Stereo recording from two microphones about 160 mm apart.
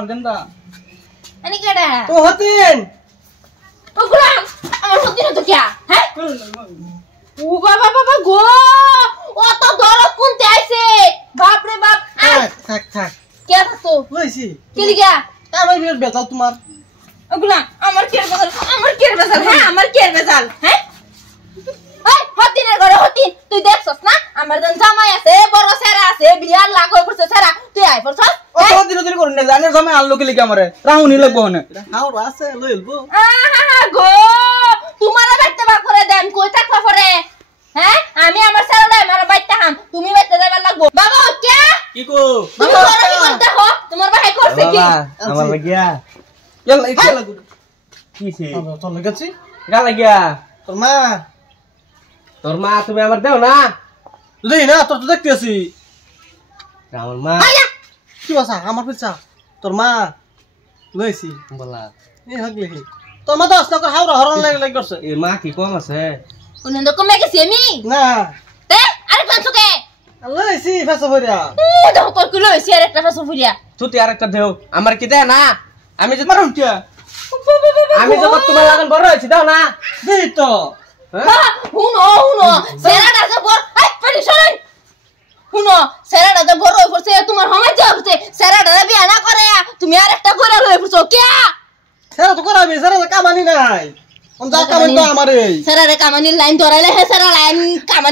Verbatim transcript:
গেন্দা আনি কেডা তো হতেন ও গুলাম আমার হতেন তো কি হ্যাঁ ও বাবা বাবা গো ও তো দরদ কোনতে আইছে বাপ রে বাপ থাক থাক কে তো কইছি কি লিগা আমার বিল বেজাল তোমার ও গুলাম আমার কের বেজাল আমার কের বেজাল হ্যাঁ আমার কের বেজাল হ্যাঁ এই হতিনের ঘরে হতি তুই দেখছস না আমার দন জামাই আছে বড় সেরা আছে বিয়ার লাখ পড়ছে সেরা তুই আই পড়ছস ও তো দিন দিন করিন না জানে জামাই আনলো কি লিগা আমারে রাহুনি লাগবো না হাওর আছে লইলবো আহা গো তোমারে বাইতে বা করে দেন কই থাকবা পরে হ্যাঁ আমি আমার সেরাটা আমার বাইতে হাম তুমি বাইতে যাবা লাগবো বাবা কে কি কো তুমি বড় কি করতে হো তোমার ভাই করছে কি আমার লাগিয়া ইয়ালা ইচ্ছা লাগু কিছে তোর লাগাছি গা লাগিয়া তোর মা তোর মা তুমি আমার দেও না তুই না তোর তো দেখতেছি আমার মা কি বাসা আমার পিছা তোর মা লইছি বলা এই হগলি তোর মা তো আসলে হাওড়া হরন লাগে লাগে করছে এর মা কি কম আছে কোন তো কমে গেছে আমি না তে আরে কোন সুকে লইছি ফাসো ভরিয়া ও দাও কই কই লইছি আরে একটা ফাসো ভরিয়া তুই আরেকটা দেও আমার কি দে না আমি যে মারুম কি আমি তো তোমার লাগন বড় হইছি দাও না দেই তো হ্যাঁ হুনো হুনো সেরাটা যে বড় আই পড়ি সরাই হুনো সেরাটা যে বড় হইছে তোমার হমাই যাচ্ছে সেরাটা বিয়া না করে তুমি আরেকটা করে লই পড়ছো কে সেরা তো করাবি সেরা কামানি নাই কোন দা কামানি তো আমারে সেরা রে কামানি লাইন ধরাইলে হে সেরা লাইন কামানি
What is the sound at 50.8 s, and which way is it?
Speech, 15° left (ahead or behind).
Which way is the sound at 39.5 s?
15° left (ahead or behind).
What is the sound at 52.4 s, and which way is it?
A woman's voice, 15° left (ahead or behind).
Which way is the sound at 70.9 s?
5° right (ahead or behind).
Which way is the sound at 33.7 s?
15° left (ahead or behind).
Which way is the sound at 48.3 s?
15° left (ahead or behind).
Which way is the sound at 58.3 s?
Centre (ahead or behind).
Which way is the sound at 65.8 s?
45° left (ahead or behind).